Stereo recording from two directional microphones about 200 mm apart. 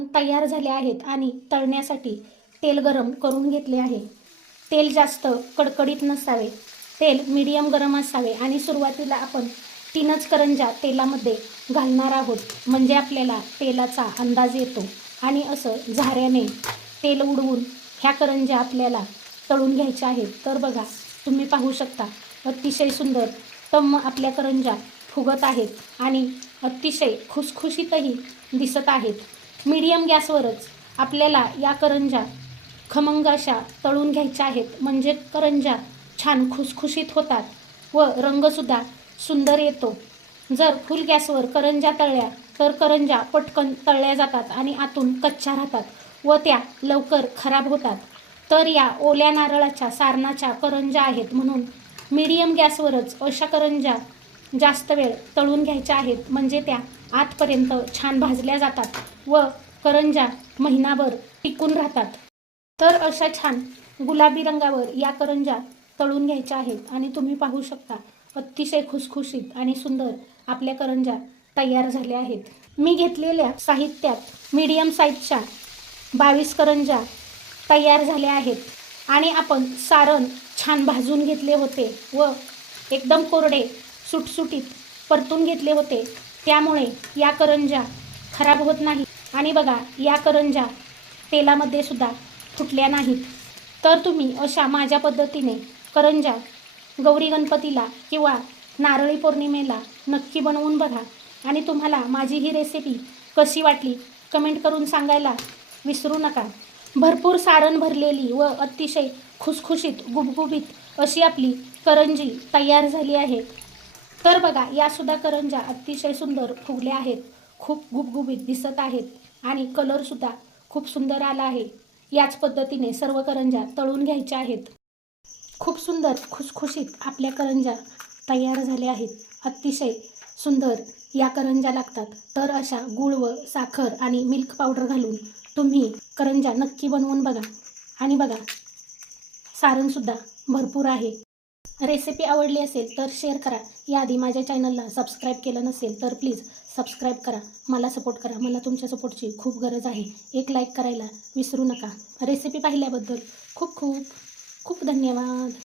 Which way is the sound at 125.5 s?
30° right (ahead or behind).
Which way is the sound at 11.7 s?
30° right (ahead or behind).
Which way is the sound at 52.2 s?
40° right (ahead or behind).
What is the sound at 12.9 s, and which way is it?
Speech, 35° right (ahead or behind).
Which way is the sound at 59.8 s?
35° right (ahead or behind).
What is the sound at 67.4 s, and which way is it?
Speech, 35° right (ahead or behind).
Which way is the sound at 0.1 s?
40° right (ahead or behind).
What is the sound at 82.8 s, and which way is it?
Speech, 35° right (ahead or behind).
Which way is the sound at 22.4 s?
35° right (ahead or behind).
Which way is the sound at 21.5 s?
30° right (ahead or behind).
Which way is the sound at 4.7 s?
35° right (ahead or behind).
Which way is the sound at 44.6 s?
35° right (ahead or behind).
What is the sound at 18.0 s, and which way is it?
Speech, 30° right (ahead or behind).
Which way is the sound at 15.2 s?
35° right (ahead or behind).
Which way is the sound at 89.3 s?
35° right (ahead or behind).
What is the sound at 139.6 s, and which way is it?
A woman's voice, 30° right (ahead or behind).